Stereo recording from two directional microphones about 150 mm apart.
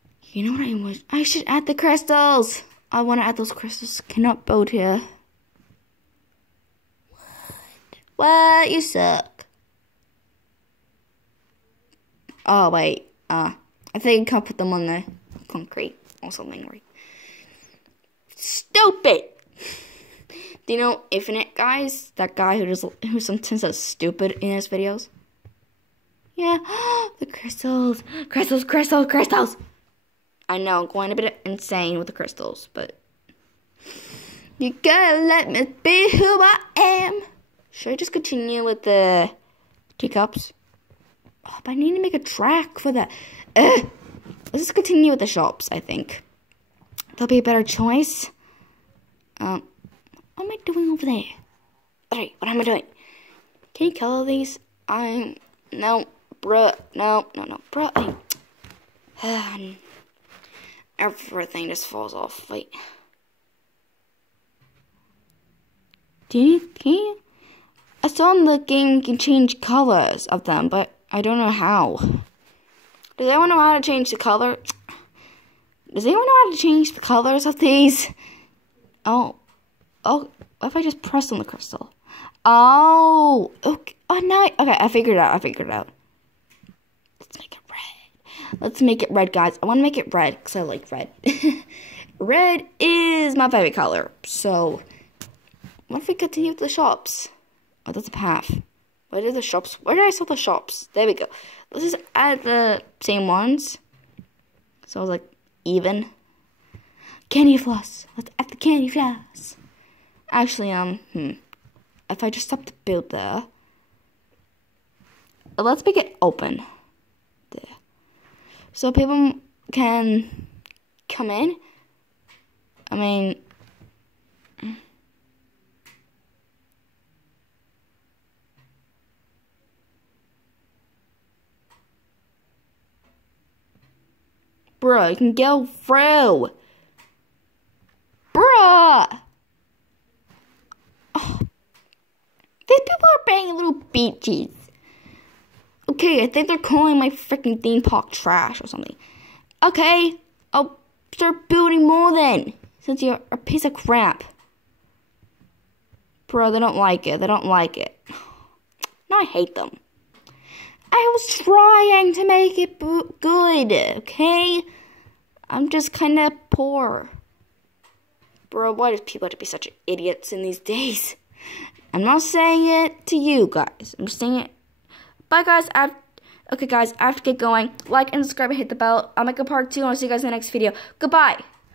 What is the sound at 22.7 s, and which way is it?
Speech, 50° left (ahead or behind).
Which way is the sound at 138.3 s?
50° left (ahead or behind).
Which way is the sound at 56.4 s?
50° left (ahead or behind).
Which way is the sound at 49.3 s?
50° left (ahead or behind).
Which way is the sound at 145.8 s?
50° left (ahead or behind).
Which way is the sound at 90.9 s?
50° left (ahead or behind).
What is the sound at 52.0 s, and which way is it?
Speech, 50° left (ahead or behind).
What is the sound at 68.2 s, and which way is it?
Speech, 45° left (ahead or behind).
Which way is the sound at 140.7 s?
50° left (ahead or behind).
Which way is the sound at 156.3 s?
45° left (ahead or behind).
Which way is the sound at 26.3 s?
50° left (ahead or behind).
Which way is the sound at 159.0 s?
45° left (ahead or behind).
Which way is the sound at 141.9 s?
55° left (ahead or behind).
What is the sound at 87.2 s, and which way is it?
Speech, 45° left (ahead or behind).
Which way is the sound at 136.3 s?
45° left (ahead or behind).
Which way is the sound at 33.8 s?
55° left (ahead or behind).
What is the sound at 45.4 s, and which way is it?
Speech, 50° left (ahead or behind).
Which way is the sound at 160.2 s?
45° left (ahead or behind).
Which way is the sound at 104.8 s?
45° left (ahead or behind).